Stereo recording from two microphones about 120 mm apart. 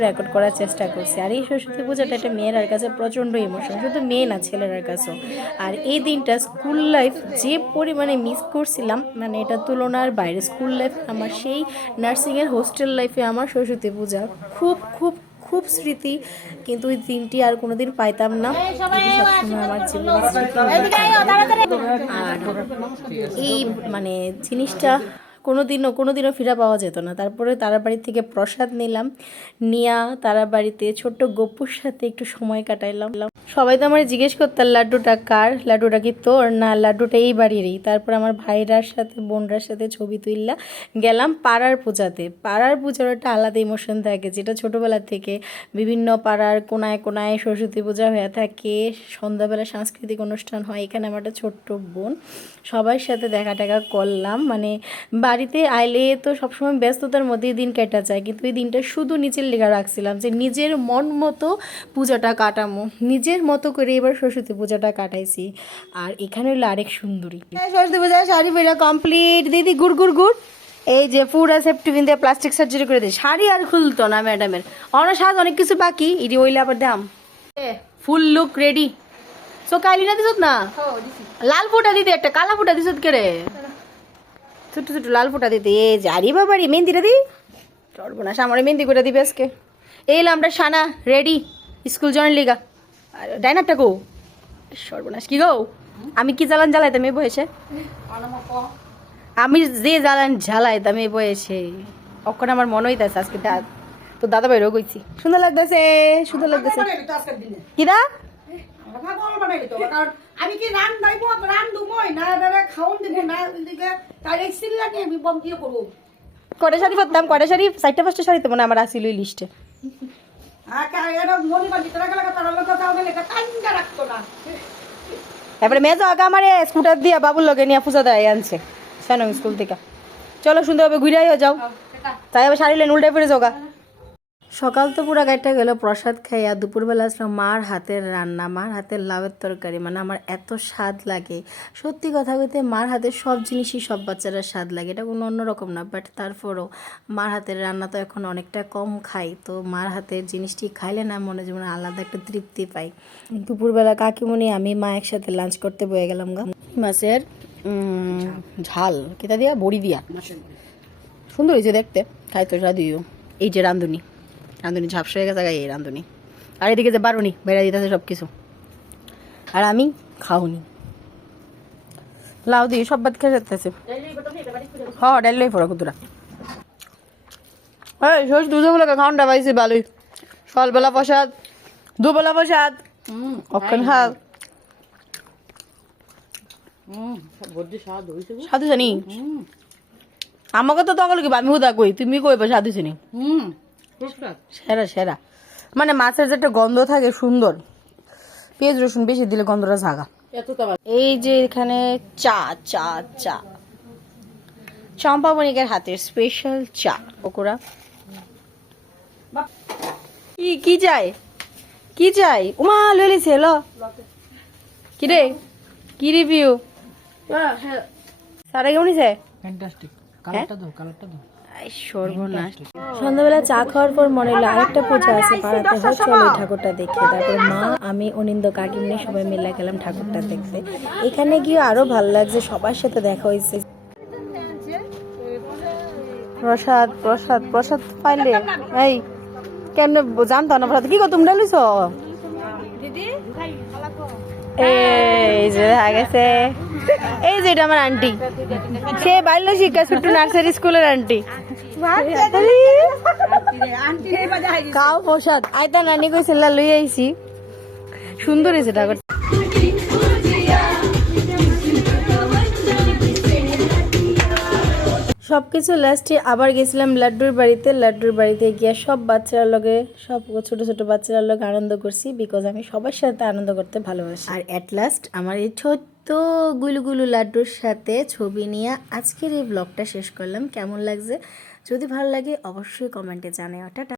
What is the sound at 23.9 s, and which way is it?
Speech, 10° left (ahead or behind).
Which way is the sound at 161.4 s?
30° left (ahead or behind).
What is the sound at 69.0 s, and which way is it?
Speech, 60° left (ahead or behind).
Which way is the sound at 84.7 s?
15° right (ahead or behind).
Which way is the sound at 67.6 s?
20° left (ahead or behind).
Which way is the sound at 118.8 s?
60° right (ahead or behind).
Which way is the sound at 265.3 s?
20° left (ahead or behind).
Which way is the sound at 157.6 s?
20° left (ahead or behind).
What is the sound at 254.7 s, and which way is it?
A woman's voice, 35° left (ahead or behind).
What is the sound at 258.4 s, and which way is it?
Speech, 10° left (ahead or behind).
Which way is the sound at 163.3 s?
15° left (ahead or behind).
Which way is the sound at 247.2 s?
5° left (ahead or behind).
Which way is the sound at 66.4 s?
10° left (ahead or behind).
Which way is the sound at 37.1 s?
50° right (ahead or behind).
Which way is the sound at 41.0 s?
10° left (ahead or behind).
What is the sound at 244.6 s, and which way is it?
Speech, 15° left (ahead or behind).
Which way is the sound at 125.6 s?
5° right (ahead or behind).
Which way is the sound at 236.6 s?
20° right (ahead or behind).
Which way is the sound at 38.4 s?
50° right (ahead or behind).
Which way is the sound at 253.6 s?
25° right (ahead or behind).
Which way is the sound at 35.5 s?
55° right (ahead or behind).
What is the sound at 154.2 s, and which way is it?
A woman's voice, 10° left (ahead or behind).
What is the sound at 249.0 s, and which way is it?
A woman's voice, 15° right (ahead or behind).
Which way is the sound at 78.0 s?
Centre (ahead or behind).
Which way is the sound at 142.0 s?
30° left (ahead or behind).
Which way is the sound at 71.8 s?
Centre (ahead or behind).